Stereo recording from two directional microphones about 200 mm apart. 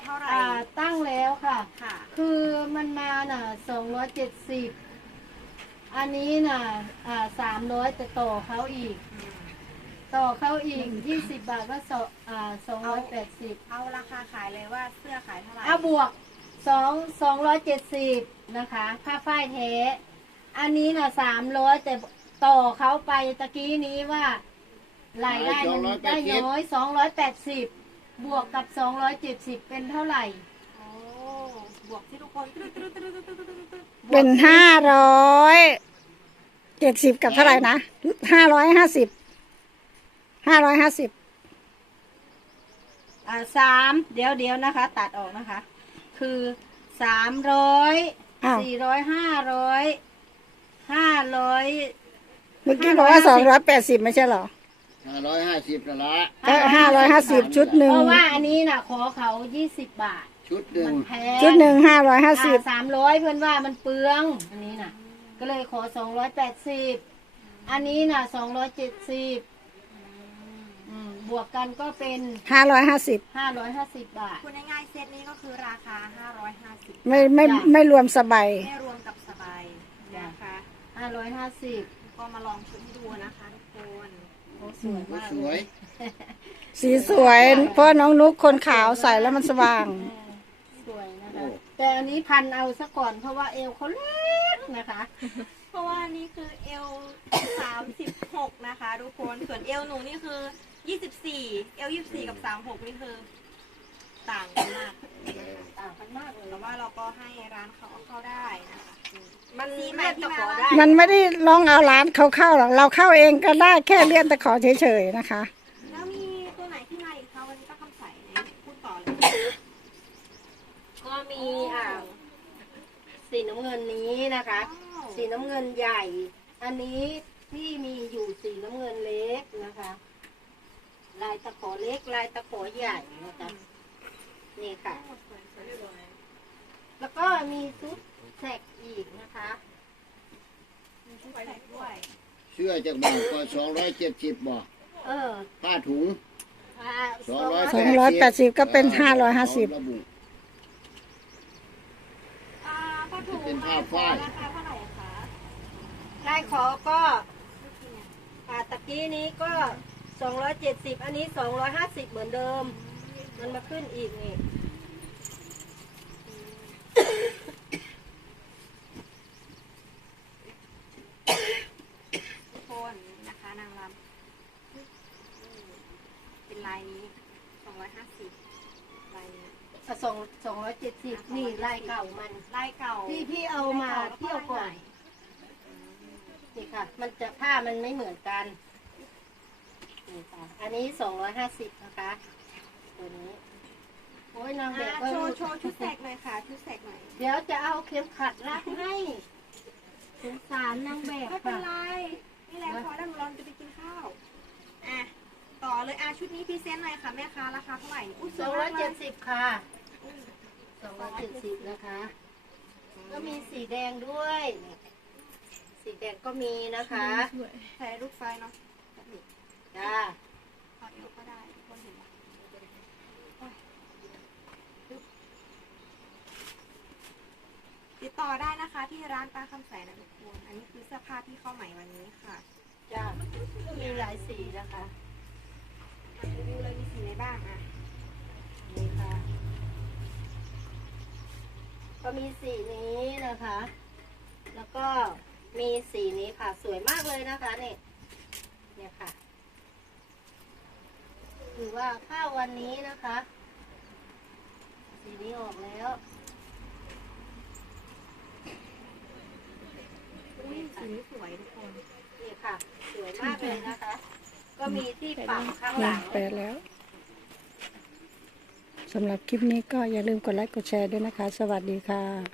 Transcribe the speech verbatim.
เท่าไหร่ตั้งแล้วค่ะค่ะคือมันมาน่ะสองร้อยเจ็ดสิบอันนี้น่ะอ่าสามร้อยแต่ต่อเขาอีกต่อเขาอีกยี่สิบบาทก็สองอ่าสองร้อยแปดสิบเอาราคาขายเลยว่าเสื้อขายเท่าไหร่เอาบวกสองสองร้อยเจ็ดสิบนะคะผ้าฝ้ายแท้อันนี้น่ะสามร้อยแต่ต่อเขาไปตะกี้นี้ว่ารายได้ได้น้อยสองร้อยแปดสิบบวกกับสองร้อยเจ็ดสิบเป็นเท่าไหร่โอ้บวกที่ทุกคนเป็นห้าร้อยเจ็ดสิบกับเท่าไหร่นะห้าร้อยห้าสิบห้าร้อยห้าสิบอ่าสามเดี๋ยวเดี๋ยวนะคะตัดออกนะคะคือสามร้อยสี่ร้อยห้าร้อยห้าร้อยเมื่อกี้บอกว่าสองร้อยแปดสิบไม่ใช่หรอห้าร้อยห้าสิบละละก็ห้าร้อยห้าสิบชุดหนึ่งเพราะว่าอันนี้น่ะขอเขายี่สิบบาทชุดหนึ่งชุดหนึ่งห้าร้อยห้าสิบสามร้อยเพื่อนว่ามันเปลืองอันนี้น่ะก็เลยขอสองร้อยแปดสิบอันนี้น่ะสองร้อยเจ็ดสิบบวกกันก็เป็นห้าร้อยห้าสิบห้าร้อยห้าสิบบาทคุณง่ายๆเซตนี้ก็คือราคาห้าร้อยห้าสิบไม่ไม่ไม่รวมสบายไม่รวมกับสบายนะคะห้าร้อยห้าสิบก็มาลองชุดดูนะคะทุกคนโอ้สวยมากเลยสีสวยเพราะน้องนุ๊กคนขาวใส่แล้วมันสว่างสวยนะคะแต่อันนี้พันเอาซะก่อนเพราะว่าเอวเขาเล็กนะคะเพราะว่านี่คือเอวสามสิบหกนะคะทุกคนส่วนเอวหนูนี่คือยี่สิบสี่เอลยี่สิบสี่กับสามหกนี่คือต่างกันมากต่างกันมากเลยแต่ว่าเราก็ให้ร้านเขาเข้าได้นะคะมันไม่ตะขอได้มันไม่ได้ลองเอาร้านเขาเข้าหรอกเราเข้าเองก็ได้แค่เลื่อนตะขอเฉยๆนะคะแล้วมีตัวไหนที่มาอีกคะวันนี้ก็คำใส่ในพูดต่อเลยก็มีอ่าสีน้ำเงินนี้นะคะสีน้ำเงินใหญ่อันนี้ที่มีอยู่สีน้ำเงินเล็กนะคะลายตะขอเล็กลายตะขอใหญ่นะคะนี่ค่ะแล้วก็มีชุดแสกอีกนะคะมีชุดแสกด้วยเสื้อจากบางก็สองร้อยเจ็ดสิบบ่เออผ้าถุงสองร้อยสองร้อยแปดสิบก็เป็นห้าร้อยห้าสิบผ้าถุงเป็นผ้าฝ้ายราคาเท่าไหร่คะลายขอก็ตะกี้นี้ก็สองร้อยเจ็ดสิบอันนี้สองร้อยห้าสิบเหมือนเดิมมันมาขึ้นอีกนี่ทุกคนนะคะนางรำเป็นลายนี้สองร้อยห้าสิบลายนี้สองสองร้อยเจ็ดสิบนี่ลายเก่ามันลายเก่าที่พี่เอามาเที่ยวก่อนนี่ค่ะมันจะผ้ามันไม่เหมือนกันอันนี้สองร้อยห้าสิบนะคะตัวนี้โอ้ยนางแบบโชว์โชว์ชุดแสกหน่อยค่ะชุดแสกหน่อยเดี๋ยวจะเอาเข็มขัดรัดให้สงสารนางแบบไม่เป็นไรนี่แหละพอได้ร้อนจะไปกินข้าวอ่ะต่อเลยอ่ะชุดนี้พรีเซนต์หน่อยค่ะแม่ค้าราคาเท่าไหร่อุ้ยสองร้อยเจ็ดสิบค่ะสองร้อยเจ็ดสิบนะคะก็มีสีแดงด้วยสีแดงก็มีนะคะใส่ลูกไฟเนาะจ้าขอเอวก็ได้คนเห็นติดต่อได้นะคะที่ร้านป้าคำใสนะทุกคนอันนี้คือเสื้อผ้าที่เข้าใหม่วันนี้ค่ะจ้ามีหลายสีนะคะมาดูเลยมีสีไหนบ้างอ่ะนี่ค่ะก็มีสีนี้นะคะแล้วก็มีสีนี้ค่ะสวยมากเลยนะคะนี่เนี่ยค่ะถือว่าข้าววันนี้นะคะสีนี้ออกแล้วสีนี้สวยทุกคนนี่ค่ะสวยมากเลยนะคะก็มีที่ปักข้างหลังไปแล้วสำหรับคลิปนี้ก็อย่าลืมกดไลค์กดแชร์ด้วยนะคะสวัสดีค่ะ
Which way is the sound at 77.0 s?
5° right (ahead or behind).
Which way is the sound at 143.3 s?
45° left (ahead or behind).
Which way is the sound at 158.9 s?
5° left (ahead or behind).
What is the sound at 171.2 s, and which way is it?
Cough, centre (ahead or behind).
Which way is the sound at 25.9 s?
45° left (ahead or behind).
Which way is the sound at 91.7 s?
20° left (ahead or behind).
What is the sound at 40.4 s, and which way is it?
A woman's voice, centre (ahead or behind).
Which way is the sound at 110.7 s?
5° right (ahead or behind).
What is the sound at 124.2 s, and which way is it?
A woman's voice, 5° left (ahead or behind).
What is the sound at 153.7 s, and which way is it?
Speech, 45° left (ahead or behind).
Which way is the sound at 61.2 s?
Centre (ahead or behind).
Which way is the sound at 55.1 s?
45° left (ahead or behind).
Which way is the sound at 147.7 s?
Centre (ahead or behind).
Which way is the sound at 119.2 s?
10° left (ahead or behind).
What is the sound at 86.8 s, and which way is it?
Speech, centre (ahead or behind).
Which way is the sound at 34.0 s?
Centre (ahead or behind).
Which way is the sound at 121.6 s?
5° left (ahead or behind).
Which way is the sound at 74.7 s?
10° right (ahead or behind).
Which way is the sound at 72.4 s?
5° right (ahead or behind).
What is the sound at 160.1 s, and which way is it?
Speech, 5° left (ahead or behind).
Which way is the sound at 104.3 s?
5° left (ahead or behind).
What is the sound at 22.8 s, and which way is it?
A woman's voice, centre (ahead or behind).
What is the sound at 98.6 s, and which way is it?
Speech, centre (ahead or behind).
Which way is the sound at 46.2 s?
5° left (ahead or behind).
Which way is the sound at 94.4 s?
15° left (ahead or behind).